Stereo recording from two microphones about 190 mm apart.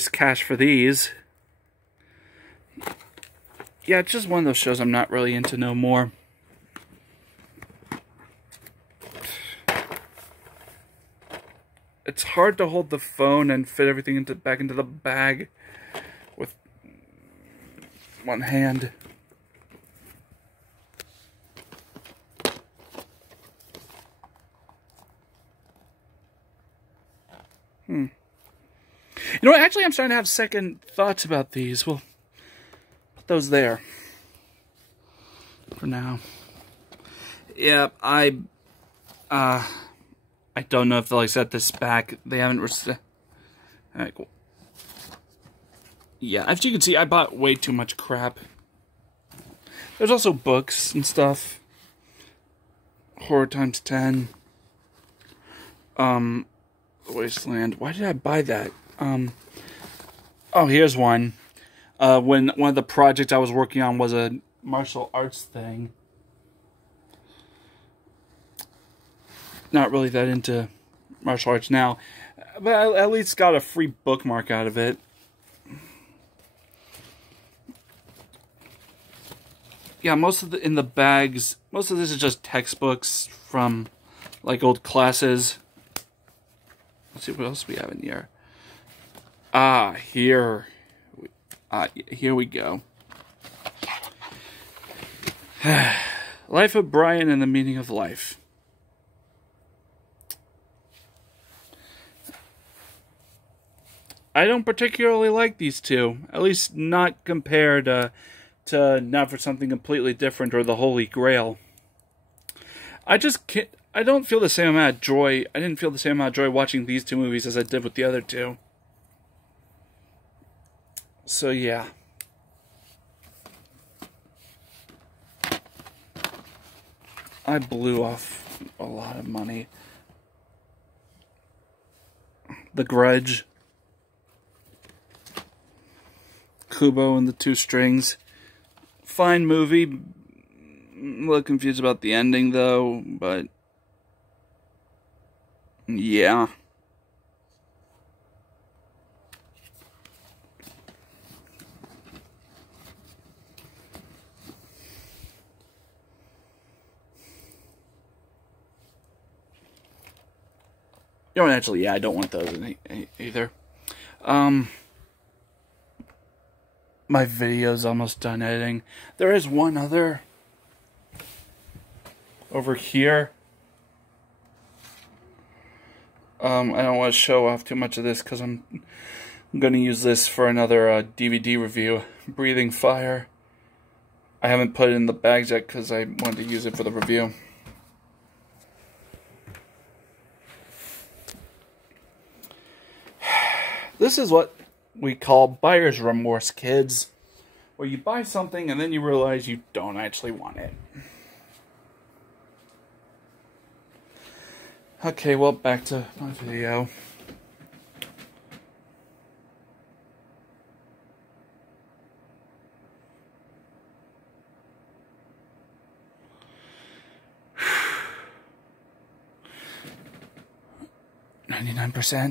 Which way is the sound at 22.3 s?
10° left (ahead or behind).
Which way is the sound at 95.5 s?
10° left (ahead or behind).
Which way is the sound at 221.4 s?
25° left (ahead or behind).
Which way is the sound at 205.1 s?
5° right (ahead or behind).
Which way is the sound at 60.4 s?
5° left (ahead or behind).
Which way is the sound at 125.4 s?
20° left (ahead or behind).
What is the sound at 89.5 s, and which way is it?
Speech, 5° left (ahead or behind).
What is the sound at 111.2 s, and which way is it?
Speech, 10° left (ahead or behind).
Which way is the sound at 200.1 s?
10° left (ahead or behind).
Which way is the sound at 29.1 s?
10° left (ahead or behind).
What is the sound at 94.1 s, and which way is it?
Dog, 10° left (ahead or behind).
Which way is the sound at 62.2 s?
5° right (ahead or behind).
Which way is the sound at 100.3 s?
Centre (ahead or behind).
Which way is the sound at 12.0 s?
5° right (ahead or behind).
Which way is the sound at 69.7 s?
5° right (ahead or behind).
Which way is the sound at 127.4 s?
15° left (ahead or behind).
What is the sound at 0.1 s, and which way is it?
Speech, 5° right (ahead or behind).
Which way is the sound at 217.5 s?
Centre (ahead or behind).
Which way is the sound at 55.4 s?
15° left (ahead or behind).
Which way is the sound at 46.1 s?
25° left (ahead or behind).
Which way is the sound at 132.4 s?
10° left (ahead or behind).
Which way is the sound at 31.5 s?
5° left (ahead or behind).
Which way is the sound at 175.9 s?
10° left (ahead or behind).